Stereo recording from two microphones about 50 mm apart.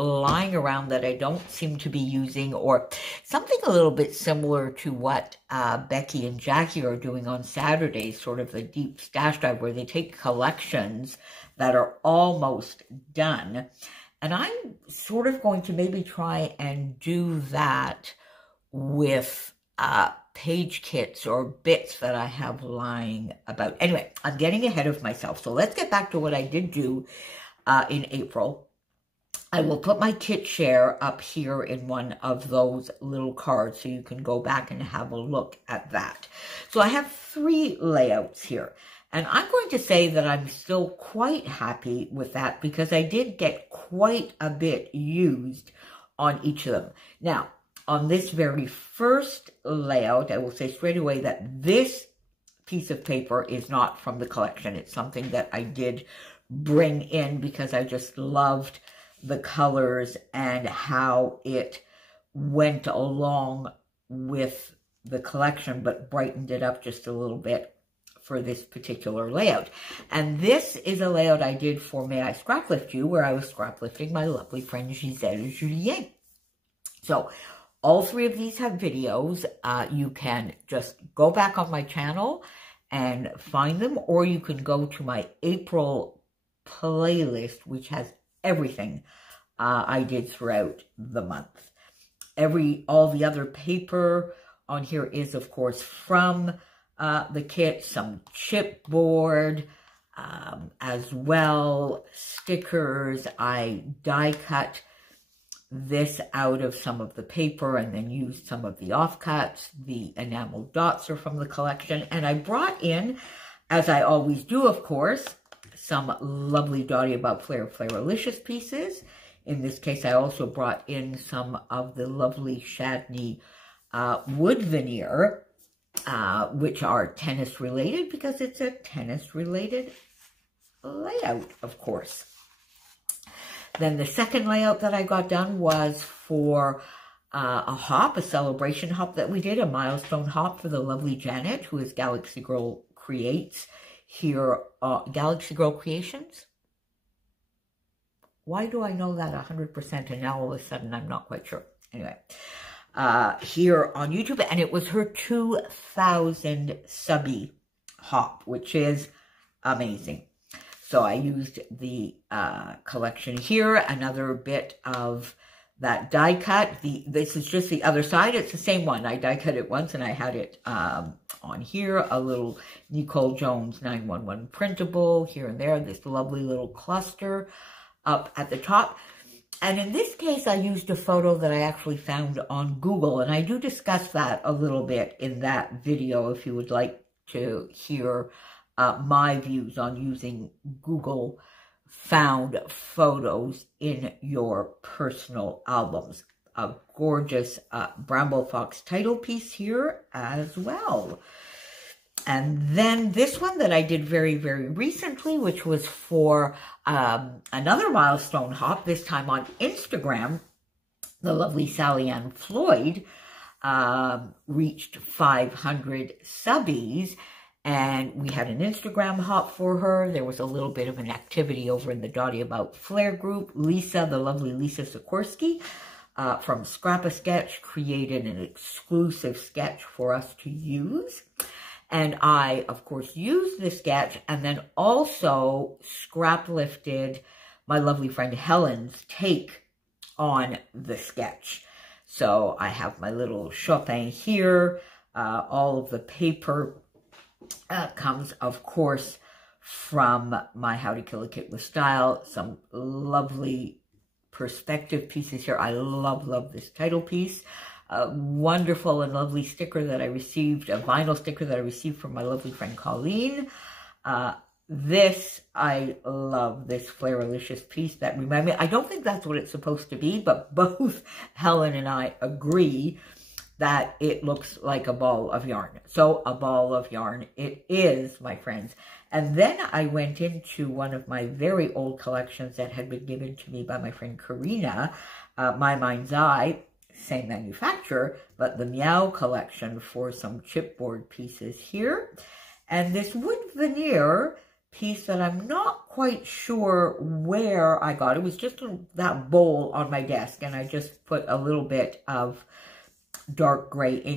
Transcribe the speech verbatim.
lying around that I don't seem to be using, or something a little bit similar to what uh, Becky and Jackie are doing on Saturdays, sort of a deep stash dive where they take collections that are almost done. And I'm sort of going to maybe try and do that with uh, page kits or bits that I have lying about. Anyway, I'm getting ahead of myself. So let's get back to what I did do uh, in April. I will put my kit share up here in one of those little cards so you can go back and have a look at that. So I have three layouts here. And I'm going to say that I'm still quite happy with that because I did get quite a bit used on each of them. Now, on this very first layout, I will say straight away that this piece of paper is not from the collection. It's something that I did bring in because I just loved the colors and how it went along with the collection, but brightened it up just a little bit for this particular layout. And this is a layout I did for May I Scrap Lift You, where I was scrap lifting my lovely friend Giselle Julien. So all three of these have videos. Uh, you can just go back on my channel and find them, or you can go to my April playlist, which has everything uh, I did throughout the month. Every, all the other paper on here is, of course, from uh, the kit, some chipboard um, as well, stickers. I die cut this out of some of the paper and then used some of the offcuts. The enamel dots are from the collection. And I brought in, as I always do, of course, some lovely Dottie About Flair Flairalicious pieces. In this case, I also brought in some of the lovely Chadney uh, wood veneer, uh, which are tennis related because it's a tennis related layout, of course. Then the second layout that I got done was for uh, a hop, a celebration hop that we did, a milestone hop for the lovely Janet, who is Galaxy Girl Creates here, uh, Galaxy Girl Creations. Why do I know that one hundred percent and now all of a sudden I'm not quite sure? Anyway, uh, here on YouTube, and it was her two thousand subby hop, which is amazing. So I used the uh, collection here, another bit of that die cut. The This is just the other side. It's the same one. I die cut it once and I had it um, on here. A little Nicole Jones nine one one printable here and there. This lovely little cluster up at the top. And in this case, I used a photo that I actually found on Google. And I do discuss that a little bit in that video if you would like to hear uh, my views on using Google found photos in your personal albums. A gorgeous uh, Bramble Fox title piece here as well. And then this one that I did very, very recently, which was for um, another milestone hop, this time on Instagram. The lovely Sally Ann Floyd um, reached five hundred subbies. And we had an Instagram hop for her. There was a little bit of an activity over in the Dottie About Flair group. Lisa, the lovely Lisa Sikorsky uh, from Scrap a Sketch, created an exclusive sketch for us to use. And I, of course, used the sketch and then also scrap lifted my lovely friend Helen's take on the sketch. So I have my little Chopin here. Uh, all of the paper Uh, comes, of course, from my How to Kill a Kit with Style. Some lovely perspective pieces here. I love, love this title piece. A wonderful and lovely sticker that I received, a vinyl sticker that I received from my lovely friend Colleen. Uh, this, I love this Flairalicious piece that reminds me, I don't think that's what it's supposed to be, but both Helen and I agree that it looks like a ball of yarn. So a ball of yarn it is, my friends. And then I went into one of my very old collections that had been given to me by my friend Karina, uh, My Mind's Eye, same manufacturer, but the Meow collection for some chipboard pieces here. And this wood veneer piece that I'm not quite sure where I got. It was just that bowl on my desk, and I just put a little bit of dark gray ink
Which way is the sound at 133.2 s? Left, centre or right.
Right.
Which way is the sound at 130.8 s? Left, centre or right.
Right.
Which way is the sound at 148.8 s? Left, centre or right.
Right.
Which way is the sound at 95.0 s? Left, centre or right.
Right.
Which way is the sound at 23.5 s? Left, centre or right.
Centre.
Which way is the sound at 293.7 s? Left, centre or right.
Right.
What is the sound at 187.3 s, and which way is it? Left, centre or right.
Speech, right.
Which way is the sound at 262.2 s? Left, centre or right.
Right.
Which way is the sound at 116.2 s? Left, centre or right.
Right.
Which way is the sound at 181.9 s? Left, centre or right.
Centre.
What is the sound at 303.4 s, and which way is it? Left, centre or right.
Speech, right.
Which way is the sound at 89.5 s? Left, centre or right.
Right.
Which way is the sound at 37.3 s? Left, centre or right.
Right.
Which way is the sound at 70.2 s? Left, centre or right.
Centre.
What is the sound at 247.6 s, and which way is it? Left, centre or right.
Speech, right.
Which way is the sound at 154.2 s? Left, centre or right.
Right.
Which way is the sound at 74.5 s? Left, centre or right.
Right.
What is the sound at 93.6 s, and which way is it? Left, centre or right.
Speech, right.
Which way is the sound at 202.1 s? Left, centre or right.
Centre.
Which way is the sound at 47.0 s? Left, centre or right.
Right.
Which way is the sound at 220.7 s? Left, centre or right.
Centre.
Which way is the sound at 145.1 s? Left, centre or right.
Centre.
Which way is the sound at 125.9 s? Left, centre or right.
Right.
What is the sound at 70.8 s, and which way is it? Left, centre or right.
Speech, right.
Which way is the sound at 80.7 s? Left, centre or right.
Right.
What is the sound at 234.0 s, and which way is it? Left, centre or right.
Speech, right.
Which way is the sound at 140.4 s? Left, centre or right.
Right.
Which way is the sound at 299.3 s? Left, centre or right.
Right.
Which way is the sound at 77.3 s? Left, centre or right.
Right.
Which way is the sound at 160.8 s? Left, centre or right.
Right.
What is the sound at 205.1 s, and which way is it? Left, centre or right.
Speech, right.